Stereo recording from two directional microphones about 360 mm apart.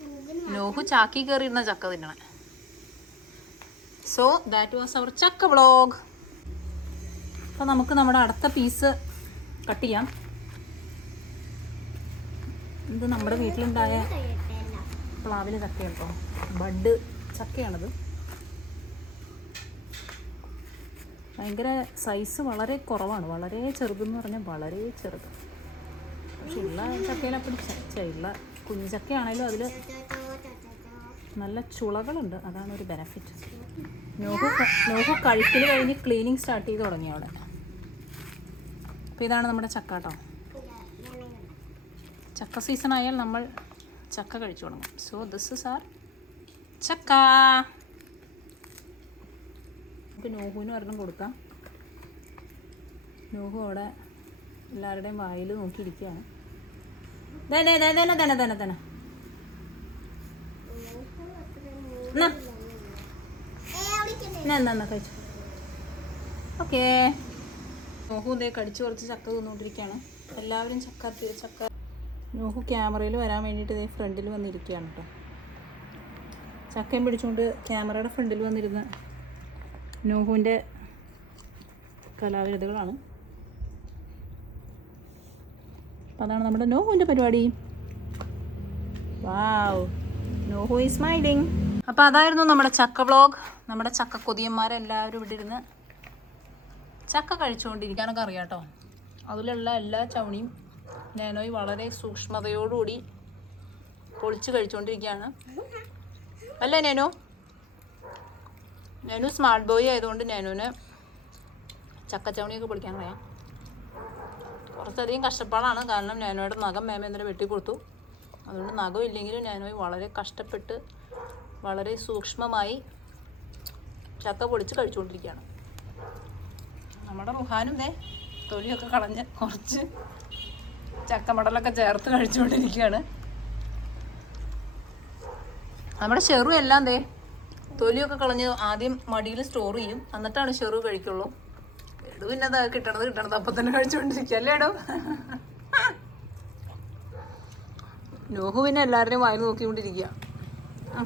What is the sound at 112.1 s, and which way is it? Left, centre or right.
A woman's voice, centre.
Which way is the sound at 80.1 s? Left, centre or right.
Right.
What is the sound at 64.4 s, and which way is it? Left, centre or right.
Speech, centre.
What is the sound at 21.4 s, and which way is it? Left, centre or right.
A woman's voice, centre.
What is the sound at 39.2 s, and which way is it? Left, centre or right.
A woman's voice, centre.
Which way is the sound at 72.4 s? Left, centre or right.
Centre.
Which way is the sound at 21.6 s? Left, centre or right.
Centre.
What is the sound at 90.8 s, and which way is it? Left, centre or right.
A woman's voice, centre.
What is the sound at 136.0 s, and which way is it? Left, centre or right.
Speech, centre.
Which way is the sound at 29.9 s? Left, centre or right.
Centre.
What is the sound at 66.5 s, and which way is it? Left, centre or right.
A woman's voice, centre.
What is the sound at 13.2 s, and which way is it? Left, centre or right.
Speech, centre.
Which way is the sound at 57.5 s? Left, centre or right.
Centre.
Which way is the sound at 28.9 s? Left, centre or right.
Centre.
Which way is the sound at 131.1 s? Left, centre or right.
Centre.